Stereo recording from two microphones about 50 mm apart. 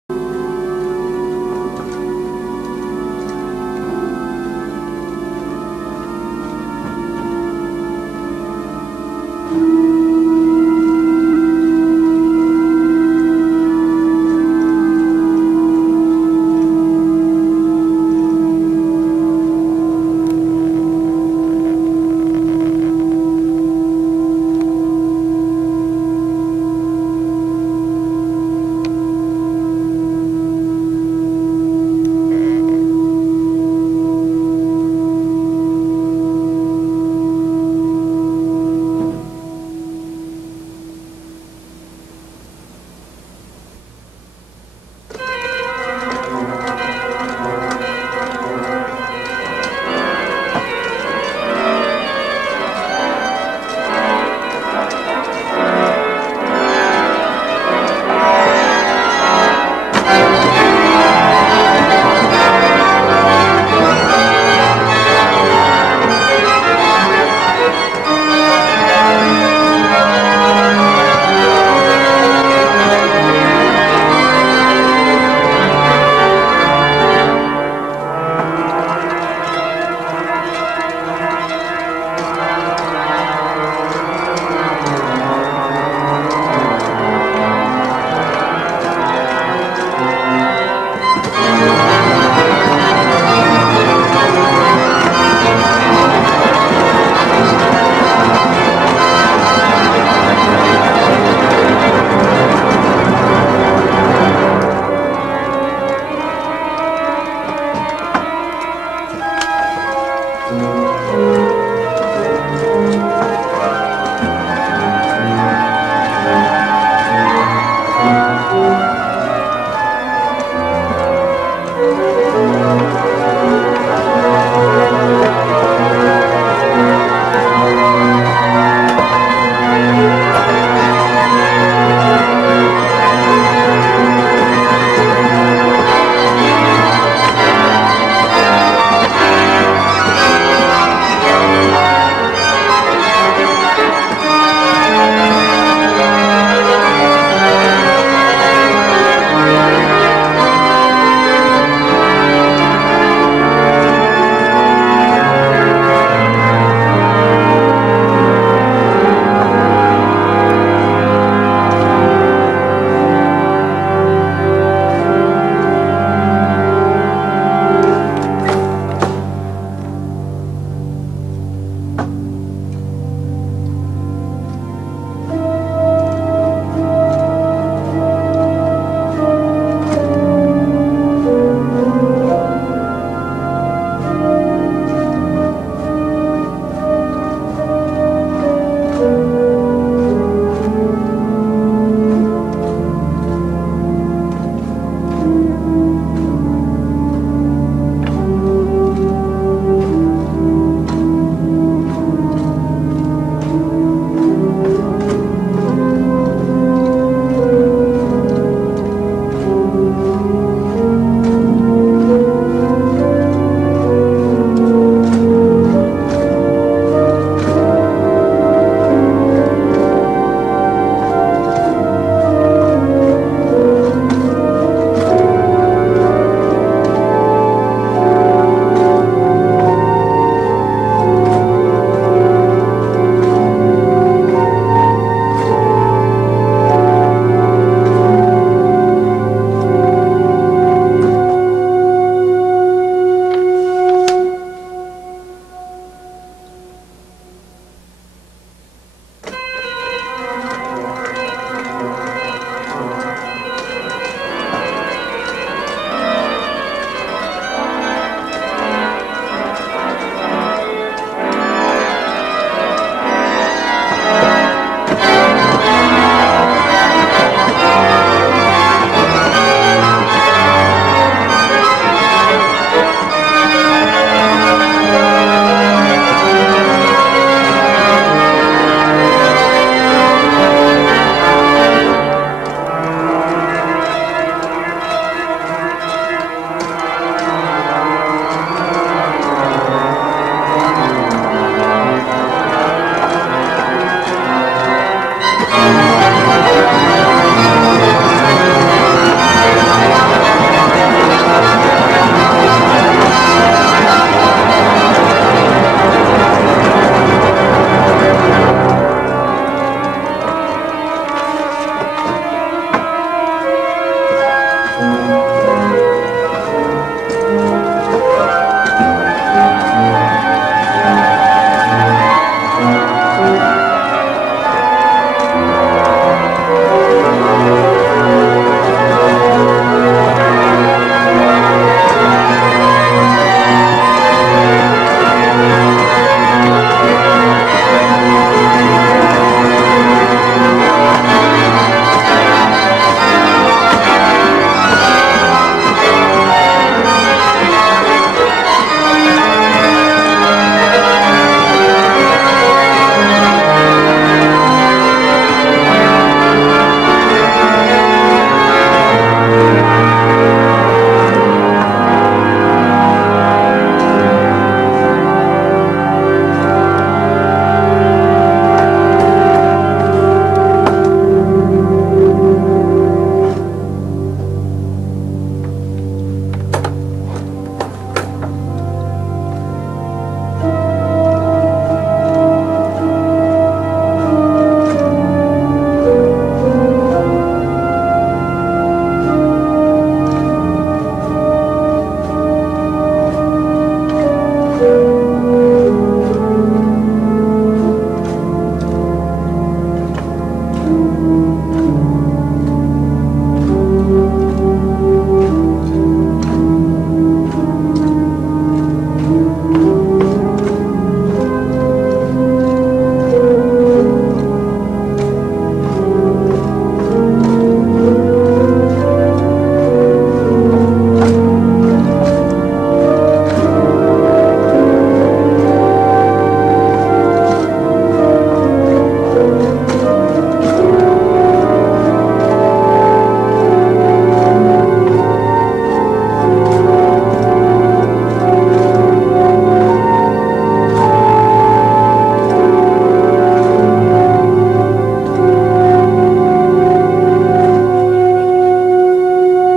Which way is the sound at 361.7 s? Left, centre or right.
Centre.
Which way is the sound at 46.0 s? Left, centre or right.
Centre.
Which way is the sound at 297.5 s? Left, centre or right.
Centre.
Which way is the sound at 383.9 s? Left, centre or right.
Centre.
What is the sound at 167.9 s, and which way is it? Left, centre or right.
Music, centre.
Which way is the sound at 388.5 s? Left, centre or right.
Centre.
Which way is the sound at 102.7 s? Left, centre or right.
Centre.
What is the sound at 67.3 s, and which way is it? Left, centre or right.
Organ, right.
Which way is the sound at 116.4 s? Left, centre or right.
Centre.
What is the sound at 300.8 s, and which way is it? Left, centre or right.
Change ringing, centre.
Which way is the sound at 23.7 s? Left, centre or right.
Centre.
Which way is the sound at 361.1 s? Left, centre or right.
Centre.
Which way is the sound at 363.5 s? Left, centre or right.
Right.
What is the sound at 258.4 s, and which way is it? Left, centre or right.
Music, centre.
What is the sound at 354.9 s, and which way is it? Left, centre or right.
Organ, centre.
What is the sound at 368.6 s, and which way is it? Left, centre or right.
Music, centre.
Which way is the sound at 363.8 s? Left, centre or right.
Right.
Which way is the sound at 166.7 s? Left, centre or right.
Centre.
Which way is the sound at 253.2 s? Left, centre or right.
Right.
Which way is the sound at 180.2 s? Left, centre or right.
Centre.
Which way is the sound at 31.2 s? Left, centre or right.
Centre.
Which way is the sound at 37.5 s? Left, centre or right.
Centre.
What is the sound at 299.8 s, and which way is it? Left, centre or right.
Music, centre.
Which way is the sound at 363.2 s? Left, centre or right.
Centre.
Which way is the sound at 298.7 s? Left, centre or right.
Centre.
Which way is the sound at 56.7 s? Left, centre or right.
Centre.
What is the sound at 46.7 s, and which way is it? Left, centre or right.
Music, centre.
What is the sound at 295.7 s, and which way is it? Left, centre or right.
Change ringing, centre.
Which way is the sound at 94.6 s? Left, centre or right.
Centre.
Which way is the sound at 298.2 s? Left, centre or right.
Centre.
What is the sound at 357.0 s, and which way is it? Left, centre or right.
Organ, centre.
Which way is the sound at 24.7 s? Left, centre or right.
Centre.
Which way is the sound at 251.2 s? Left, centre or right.
Centre.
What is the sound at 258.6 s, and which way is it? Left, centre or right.
Organ, centre.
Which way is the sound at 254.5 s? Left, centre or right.
Centre.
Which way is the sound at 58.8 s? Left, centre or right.
Centre.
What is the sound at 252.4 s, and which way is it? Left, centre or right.
Organ, centre.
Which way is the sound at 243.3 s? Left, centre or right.
Centre.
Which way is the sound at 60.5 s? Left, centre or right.
Centre.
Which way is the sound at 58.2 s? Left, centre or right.
Right.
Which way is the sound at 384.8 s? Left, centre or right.
Centre.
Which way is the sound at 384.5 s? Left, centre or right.
Centre.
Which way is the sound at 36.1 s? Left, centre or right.
Centre.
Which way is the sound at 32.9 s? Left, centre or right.
Centre.